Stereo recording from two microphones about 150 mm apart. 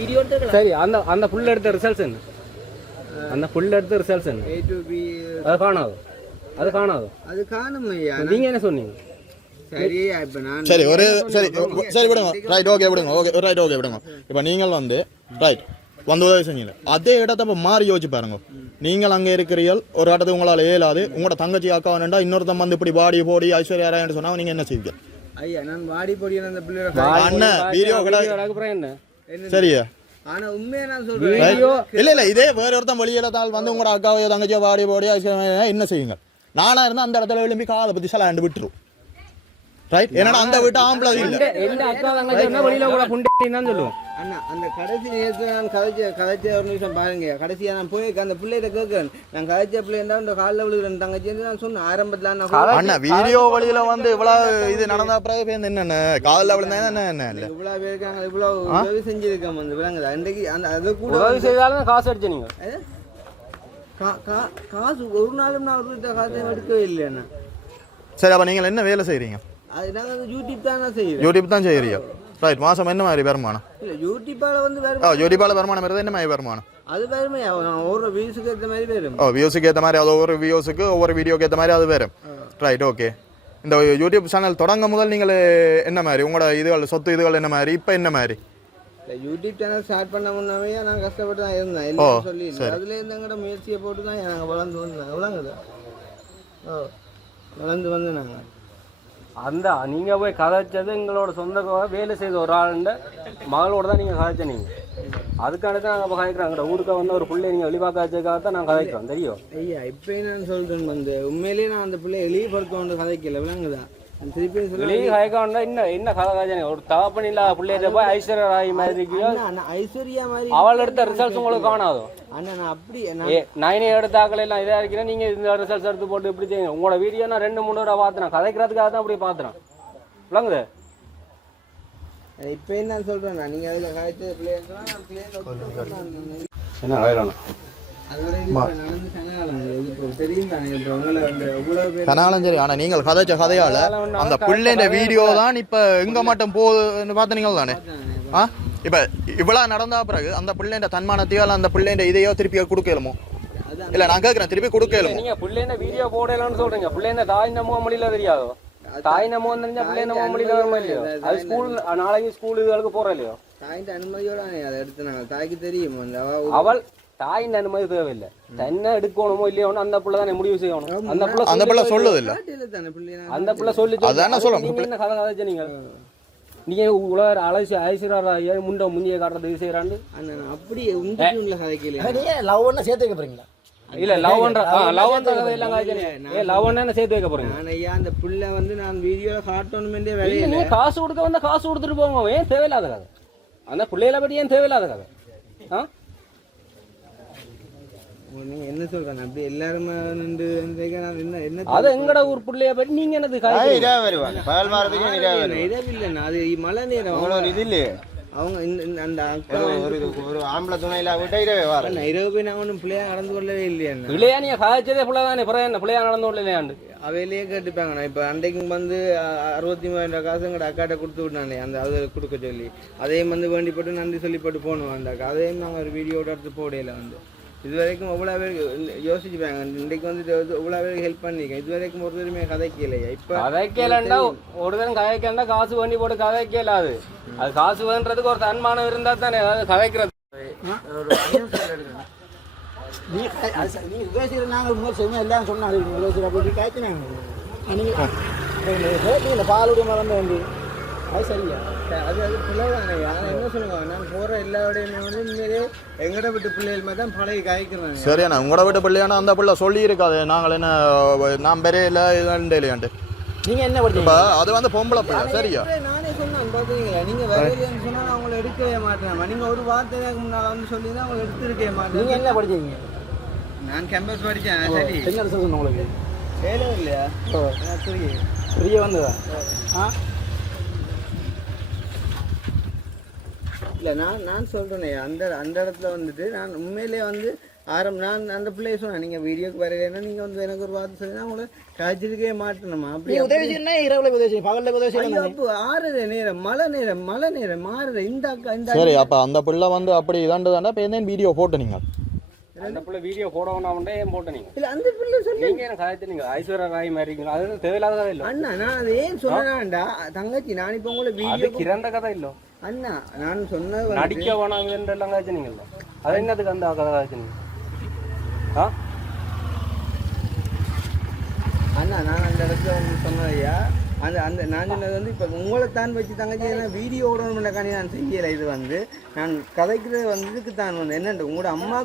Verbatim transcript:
சரி, அந்த அந்த புல் எடுத்த ரிசல்ட்ஸ் என்ன? அந்த புல் எடுத்த ரிசல்ட்ஸ் என்ன? அது காணாது, அது காணாது, அது காணும் ஐயா. நீங்க என்ன சொன்னீங்க? சரி, இப்போ நான் சரி ஒரு சரி சரி விடுங்க. ரைட், ஓகே விடுங்க. ஓகே ரைட், ஓகே விடுங்க. இப்போ நீங்கள் வந்து ரைட் வந்து உதவி செஞ்சீங்க, அதே இடத்த இப்போ மாறி யோசிச்சு பாருங்க. நீங்கள் அங்கே இருக்கிறீர்கள், ஒரு இடத்துக்கு உங்களால் ஏலாது, உங்களோட தங்கச்சி அக்கா வேண்டா, இன்னொருத்தம் வந்து இப்படி பாடி போடி ஐஸ்வர்யா ராயன்னு சொன்னா நீங்க என்ன செய்வீங்க? ஐயா நான் வாடி போடி அந்த பிள்ளையோட அண்ணா வீடியோ கடக்குற என்ன சரியா? ஆனா உண்மையா நான் சொல்றேன், இல்ல இல்ல இதே வேற ஒருத்தன் வெளியில தாள் வந்து உங்களோட அக்காவையோ தங்கச்சியோ வாடி போடி ஐஸ்வர்யா என்ன செய்வீங்க? நானா இருந்தா அந்த இடத்துல எழும்பி காதை பத்தி சலாண்டு விட்டுரும். ரைட், ஏன்னா அந்த வீட்டு ஆம்பளை இல்ல, எந்த அக்கா தங்கச்சி என்ன வெளியில கூட புண்டின்னு சொல்லுவோம். அண்ணா அந்த கடைசி நேரத்துல நான் கதைச்ச கதைச்ச ஒரு நிமிஷம் பாருங்க. கடைசியா நான் போய் அந்த பிள்ளைகிட்ட கேட்கிறேன், நான் கதைச்ச பிள்ளை இருந்தா இந்த காலில் விழுகிறேன் தங்கச்சி நான் சொன்னேன் ஆரம்பத்துல. அண்ணா வீடியோ வழியில வந்து இவ்வளவு இது நடந்த பிறகு என்னென்ன காலில் விழுந்தா என்ன இவ்வளவு பேருக்காங்க, இவ்வளவு உதவி செஞ்சிருக்கோம் வந்து விளங்குது. அன்றைக்கு அந்த அது கூட உதவி செய்தாலும் காசு அடிச்சு நீங்க காசு ஒரு நாளும் நான் ஒரு காசு எடுக்கவே இல்லை அண்ணா. சரி, அப்ப நீங்கள் என்ன வேலை செய்யறீங்க? யூடியூப் தான் செய்யறோம். யூடியூப் தான் செய்யறீங்க. ரைட், மாசம் என்ன மாதிரி வருமானம்? இல்ல யூடியூபால வந்து வருமானம், யூடியூபால வருமானம் வருது. என்ன மாதிரி வருமானம்? அது வருமே ஒரு வியூஸுக்கு ஏற்ற மாதிரி வரும். ஓ, வியூஸுக்கு ஏற்ற மாதிரி, அது ஒவ்வொரு வியூஸுக்கு ஒவ்வொரு வீடியோக்கு ஏற்ற மாதிரி அது வரும். Right, okay. இந்த யூடியூப் சேனல் தொடங்க முதல் நீங்கள் என்ன மாதிரி உங்களோட இதுகள் சொத்து இதுகள் என்ன மாதிரி, இப்போ என்ன மாதிரி? யூடியூப் சேனல் ஸ்டார்ட் பண்ண முன்னாவே நான் கஷ்டப்பட்டு தான் இருந்தேன், எல்லாம் சொல்லி அதுல இருந்து எங்கட முயற்சியை போட்டு தான் நாங்கள் வளர்ந்து வந்தோம். விளங்குது? ஓ, வளர்ந்து வந்து நாங்கள் அந்த நீங்கள் போய் கதைச்சது எங்களோட சொந்த வேலை செய்த ஒரு ஆளுண்ட மகளோட தான் நீங்கள் கதைச்ச. நீங்கள் அதுக்கான தான் நாங்கள் கதைக்கிறோம். ஊருக்கு வந்து ஒரு பிள்ளைய நீங்கள் வெளிப்பாக்க வச்சதுக்காக தான் நாங்கள் கதைக்கிறோம். தெரியும் ஐயா, இப்போ நான் சொல்கிறேன் வந்து உண்மையிலேயே நான் அந்த பிள்ளைய எளியப்படுத்த கொண்டு கதைக்கல. விளங்குதான்? திருப்பி வெளியே கதைக்க என்ன என்ன கதை காய்ச்சாங்க? ஒரு தகப்பன் இல்லாத பிள்ளைய போய் ஐஸ்வர்யா ராய் மாதிரி ஐஸ்வர்யா மாதிரி அவள் எடுத்த ரிசல்ட்ஸ் உங்களுக்கு காணாதோ? அண்ணா நான் அப்படி நைனே எடுத்தாக்கள் எல்லாம் இதாக இருக்கிறேன். நீங்கள் இந்த ரிசல்ட்ஸ் எடுத்து போட்டு இப்படி செய்யுங்க. உங்களோட வீடியோ நான் ரெண்டு மூணு தடவை பார்த்துறேன், கதைக்கிறதுக்காக தான் அப்படி பார்த்துறேன். விளங்குது? இப்போ என்ன சொல்கிறேன், நீங்கள் அதில் காய்ச்ச பிள்ளைன்னா என்ன ஆயிரம் சரி. ஆனா நீங்கள் கதைச்ச கதையால அந்த பிள்ளைன்ற வீடியோ தான் இப்ப எங்க மட்டும் போகுதுன்னு பார்த்தீங்க தானே? ஆ, இப்ப இவ்வளவு நடந்தா பிறகு அந்த பிள்ளைன்ற தன்மானத்தையோ அந்த பிள்ளைன்ற இதையோ திருப்பி கொடுக்கலுமோ? இல்ல நான் கேட்கிறேன், திருப்பி கொடுக்கலுமோ? நீங்க பிள்ளைன்ற வீடியோ போடலாம்னு சொல்றீங்க. பிள்ளைன்ற தாய் நம்ம மொழியில தெரியாதோ? தாய் நம்ம தெரிஞ்சா பிள்ளை நம்ம மொழியில வருமா இல்லையோ? அது ஸ்கூல் நாளைக்கு ஸ்கூல் இதுகளுக்கு போற இல்லையோ? தாயின் அனுமதியோட அதை எடுத்துனாங்க. தாய்க்கு தெரியும் அவள் தாயின் அனுமதி தேவையில்லை. என்ன எடுக்கணுமோ இல்லையோ அந்த பிள்ளை தானே முடிவு செய்யணும். அந்த பிள்ளை அந்த பிள்ளை சொல்லுது இல்ல, அந்த பிள்ளை சொல்லி என்ன கதை கதைச்சு நீங்க நீங்க உலக அலசி ஐஸ்வர்யா முண்டை முந்திய காட்டுறது இது செய்யறாண்டு அப்படி லவ் ஒண்ணு சேர்த்து வைக்க போறீங்களா? இல்ல லவ் பண்ற லவ் பண்ற கதை எல்லாம் ஏ லவ் பண்ணா சேர்த்து வைக்க போறீங்க நான் ஐயா அந்த புள்ள வந்து நான் வீடியோல காட்டணும்ன்றே வேலையே இல்ல காசு கொடுக்க வந்தா காசு கொடுத்துட்டு போங்க ஏன் தேவையில்லாத கதை அந்த புள்ளையில பத்தி ஏன் தேவையில்லாத கதை ஆ நீ என்ன சொல்றீங்க அப்படி எல்லாரும் நின்று நான் என்ன என்ன அது எங்கட ஊர் புள்ளைய பத்தி நீங்க என்னது காய் இதா வருவாங்க பகல் மாறதுக்கு இதா வருவாங்க இதே இல்ல அது மழை நேரம் அவங்களோட இது இல்ல அவங்க அந்த ஒரு ஒரு ஆம்பளை துணையில விட்ட இரவே வர இரவு போய் நான் ஒன்றும் பிள்ளையா நடந்து கொள்ளவே இல்லையா பிள்ளையா நீங்க காய்ச்சதே பிள்ளைதானே பிறகு என்ன பிள்ளையா நடந்து கொள்ளலையாண்டு அவையிலேயே கேட்டுப்பாங்க நான் இப்போ அன்றைக்கு வந்து அறுபத்தி மூவாயிரம் காசு எங்கட அக்காட்ட கொடுத்து விட்டானே அந்த அது கொடுக்க சொல்லி அதையும் வந்து வேண்டி போட்டு நன்றி சொல்லி போட்டு போகணும் அந்த அதையும் நாங்கள் ஒரு வீடியோட எடுத்து போடையில வந்து இது வரைக்கும் எவ்வளோ பேர் யோசிச்சுப்பாங்க இன்றைக்கு வந்து எவ்வளோ பேருக்கு ஹெல்ப் பண்ணிருக்கேன் இது வரைக்கும் ஒருத்தருமே கதைக்கலையா இப்போ கதைக்கலண்டா ஒருத்தரும் கதைக்கலண்டா காசு வேண்டி போட்டு கதைக்கலாது அது காசு வேணுன்றதுக்கு ஒரு தன்மானம் இருந்தால் தானே அதாவது கதைக்கிறது நீ நீ பேசுகிற நாங்கள் முதல் செய்ய எல்லாம் சொன்னாங்க பேசுகிற போட்டு காய்ச்சினாங்க நீங்கள் பாலுடைய மறந்து வந்து அது சரியா அது அது பிள்ளைதானே ஆனால் என்ன சொல்லுவாங்க நான் போகிற எல்லாரோடையுமே வந்து உண்மையிலே எங்கட வீட்டு பிள்ளைகள் மாதிரி தான் பழகி காய்க்கிறாங்க சரியாண்ணா உங்களோட வீட்டு பிள்ளையானா அந்த பிள்ளை சொல்லி இருக்காது நாங்கள் என்ன நான் பெரியல இதுண்டு இல்லையாண்டு நீங்கள் என்ன படிச்சீங்க அது வந்து பொம்பளை பிள்ளை சரியா நானே சொன்னேன் பார்த்தீங்களா நீங்கள் வேற இல்லைன்னு சொன்னால் நான் அவங்கள எடுக்கவே மாட்டேன் நீங்கள் ஒரு வார்த்தைக்கு முன்னால் வந்து சொல்லி தான் அவங்களை எடுத்துருக்கவே மாட்டேன் நீங்கள் என்ன படிச்சீங்க நான் கேம்பஸ் படித்தேன் சரி என்ன சொன்னேன் உங்களுக்கு வேலை இல்லையா புரிய புரிய வந்ததா ஆ இல்லை நான் நான் சொல்கிறேனே அந்த அந்த இடத்துல வந்துட்டு நான் உண்மையிலே வந்து ஆரம்ப நான் அந்த பிள்ளைய சொன்னேன் நீங்கள் வீடியோக்கு வரையிலேன்னா நீங்கள் வந்து எனக்கு ஒரு வார்த்தை சொல்லி உங்களை காய்ச்சிருக்கவே மாட்டணுமா அப்படி உதவி செய்யணும் இரவுல உதவி செய்யும் பகலில் உதவி செய்யணும் அப்போ ஆறுற நேரம் மழை நேரம் மழை நேரம் மாறுற இந்த அக்கா இந்த சரி அப்போ அந்த பிள்ளை வந்து அப்படி இதாண்டு தாண்டா இப்போ என்ன வீடியோ போட்டு நீங்கள் அந்த பிள்ளை வீடியோ போடணும்னா ஏன் போட்டு நீங்கள் இல்லை அந்த பிள்ளை சொல்லி நீங்கள் எனக்கு காய்ச்சி நீங்கள் ஐஸ்வர்யா ராய் மாதிரி இருக்கீங்க அது தேவையில்லாத கதை இல்லை அண்ணா நான் அது ஏன் சொன்னேன்டா தங்கச்சி நான் இப்போ உங்களை வீடியோ கிரண்ட கதை இல்லை அண்ணா நான் சொன்னது நடிக்க வேணாம் என்றெல்லாம் காய்ச்சினீங்கல்ல அது என்னதுக்கு அந்த கதை காய்ச்சினீங்க ஆ அண்ணா நான் அந்த இடத்துல வந்து சொன்னதையா அந்த அந்த நான் சொன்னது வந்து இப்போ உங்களை தான் வச்சு தங்கச்சி ஏன்னா வீடியோ ஓடணும்னாக்காண்டி நான் செய்யலை இது வந்து நான் கதைக்கிறது வந்து இதுக்கு தான் வந்து என்னென்ன உங்களோட அம்மா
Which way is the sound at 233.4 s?
30° left (ahead or behind).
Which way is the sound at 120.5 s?
10° left (ahead or behind).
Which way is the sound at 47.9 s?
50° left (ahead or behind).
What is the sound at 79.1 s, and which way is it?
A man's voice, 75° left (ahead or behind).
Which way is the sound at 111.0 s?
55° left (ahead or behind).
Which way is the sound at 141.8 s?
35° left (ahead or behind).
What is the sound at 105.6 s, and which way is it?
Speech, 20° left (ahead or behind).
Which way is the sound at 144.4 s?
60° left (ahead or behind).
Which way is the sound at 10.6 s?
55° left (ahead or behind).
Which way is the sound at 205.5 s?
40° left (ahead or behind).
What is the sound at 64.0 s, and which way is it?
A man's voice, 65° left (ahead or behind).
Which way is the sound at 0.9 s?
15° right (ahead or behind).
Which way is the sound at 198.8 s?
45° left (ahead or behind).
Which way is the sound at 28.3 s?
10° right (ahead or behind).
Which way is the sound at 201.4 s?
30° left (ahead or behind).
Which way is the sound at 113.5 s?
65° left (ahead or behind).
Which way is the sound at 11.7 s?
45° left (ahead or behind).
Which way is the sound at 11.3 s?
25° left (ahead or behind).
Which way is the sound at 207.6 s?
20° left (ahead or behind).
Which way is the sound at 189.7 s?
40° left (ahead or behind).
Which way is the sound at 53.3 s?
35° left (ahead or behind).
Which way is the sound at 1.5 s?
Centre (ahead or behind).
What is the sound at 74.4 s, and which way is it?
A man's voice, 60° left (ahead or behind).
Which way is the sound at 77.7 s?
55° left (ahead or behind).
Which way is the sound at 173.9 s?
85° left.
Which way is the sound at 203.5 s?
20° left (ahead or behind).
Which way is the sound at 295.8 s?
15° left (ahead or behind).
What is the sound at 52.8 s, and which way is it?
A man's voice, 60° left (ahead or behind).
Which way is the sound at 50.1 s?
40° left (ahead or behind).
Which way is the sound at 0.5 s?
30° right (ahead or behind).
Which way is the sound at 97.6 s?
60° left (ahead or behind).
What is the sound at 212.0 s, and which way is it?
Speech, 45° left (ahead or behind).